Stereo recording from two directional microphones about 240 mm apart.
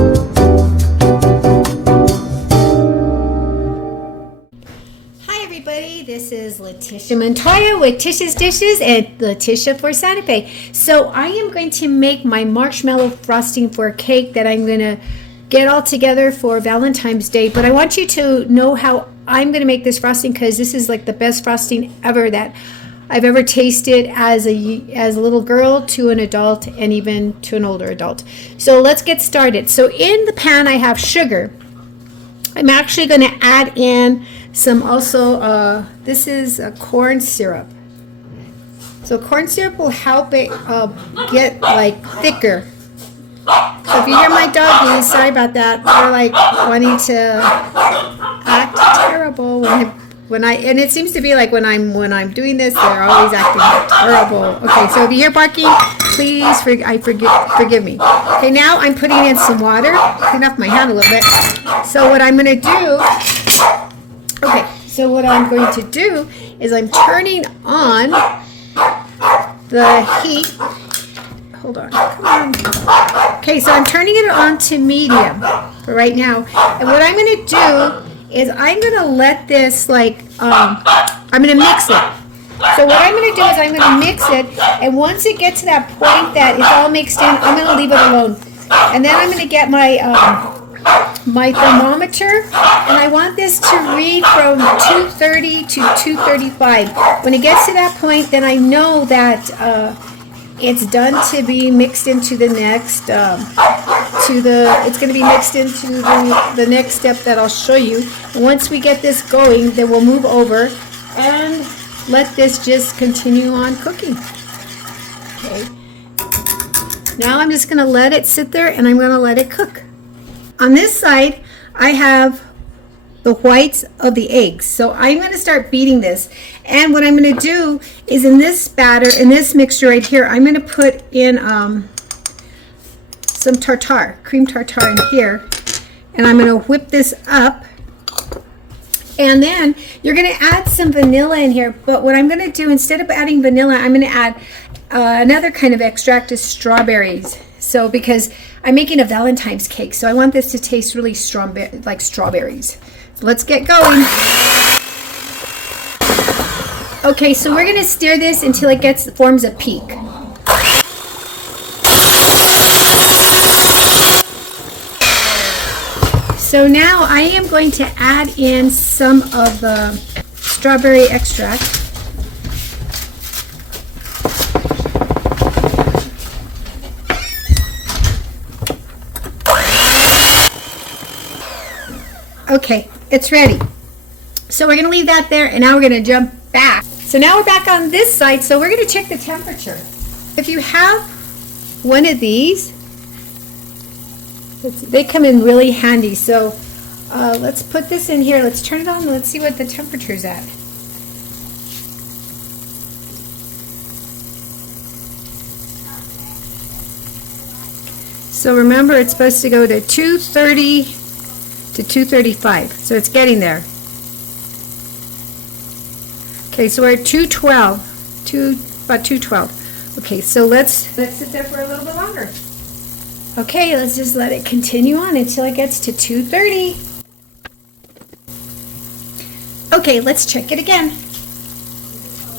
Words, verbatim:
This is Letitia Montoya with Tisha's Dishes and Letitia for Santa Fe. So I am going to make my marshmallow frosting for a cake that I'm going to get all together for Valentine's Day. But I want you to know how I'm going to make this frosting because this is like the best frosting ever that I've ever tasted as a as a little girl to an adult and even to an older adult. So let's get started. So in the pan I have sugar. I'm actually going to add in some also, uh, this is a corn syrup. So corn syrup will help it uh, get like thicker. So if you hear my doggies, sorry about that, they're like wanting to act terrible when I, when I, and it seems to be like when I'm when I'm doing this, they're always acting terrible. Okay, so if you hear barking, please, for, I forgive forgive me. Okay, now I'm putting in some water, clean off my hand a little bit. So what I'm going to do, okay, so what I'm going to do is I'm turning on the heat. Hold on, come on. Okay, so I'm turning it on to medium for right now. And what I'm going to do is I'm going to let this like, um, I'm going to mix it. So what I'm going to do is I'm going to mix it, and once it gets to that point that it's all mixed in, I'm going to leave it alone. And then I'm going to get my um, my thermometer, and I want this to read from two thirty to two thirty-five. When it gets to that point, then I know that uh, it's done to be mixed into the next, um, to the, it's going to be mixed into the, the next step that I'll show you. Once we get this going, then we'll move over and let this just continue on cooking. Okay. Now I'm just going to let it sit there and I'm going to let it cook. On this side, I have the whites of the eggs. So I'm going to start beating this. And what I'm going to do is in this batter, in this mixture right here, I'm going to put in um, some tartar, cream tartar in here. And I'm going to whip this up. And then you're going to add some vanilla in here. But what I'm going to do, instead of adding vanilla, I'm going to add uh, another kind of extract of strawberries. So because I'm making a Valentine's cake, so I want this to taste really strawberry, like strawberries. So let's get going. Okay, so we're going to stir this until it gets forms a peak. So now I am going to add in some of the strawberry extract. Okay, it's ready. So we're going to leave that there, and now we're going to jump back. So now we're back on this side, so we're going to check the temperature. If you have one of these, they come in really handy. So uh, let's put this in here. Let's turn it on. Let's see what the temperature is at. So remember, it's supposed to go to two thirty to two thirty-five. So it's getting there. Okay, so we're at two twelve. Two, about two twelve. Okay, so let's let's sit there for a little bit longer. Okay, let's just let it continue on until it gets to two thirty. Okay, let's check it again.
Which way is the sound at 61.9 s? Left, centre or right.
Left.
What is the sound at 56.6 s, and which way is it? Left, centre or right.
A woman's voice, left.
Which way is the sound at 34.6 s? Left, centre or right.
Left.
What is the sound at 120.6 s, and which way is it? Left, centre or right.
Speech, right.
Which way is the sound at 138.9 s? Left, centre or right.
Right.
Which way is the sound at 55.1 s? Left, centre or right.
Left.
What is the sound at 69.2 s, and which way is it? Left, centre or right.
Dog, centre.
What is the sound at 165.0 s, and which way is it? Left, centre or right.
Vehicle, centre.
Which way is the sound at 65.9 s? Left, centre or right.
Left.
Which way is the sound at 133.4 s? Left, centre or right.
Right.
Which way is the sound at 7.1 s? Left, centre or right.
Left.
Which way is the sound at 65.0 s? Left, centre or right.
Left.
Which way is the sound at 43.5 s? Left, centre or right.
Centre.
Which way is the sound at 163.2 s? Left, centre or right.
Centre.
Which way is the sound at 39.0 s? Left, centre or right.
Left.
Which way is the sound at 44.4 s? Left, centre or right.
Left.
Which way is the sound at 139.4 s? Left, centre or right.
Right.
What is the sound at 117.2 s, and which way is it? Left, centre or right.
Speech, left.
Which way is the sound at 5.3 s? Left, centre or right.
Left.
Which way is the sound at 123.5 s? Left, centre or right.
Right.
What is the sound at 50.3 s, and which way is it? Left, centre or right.
A woman's voice, left.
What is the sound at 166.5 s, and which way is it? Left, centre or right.
A woman's voice, right.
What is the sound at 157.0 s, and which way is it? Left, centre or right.
A woman's voice, right.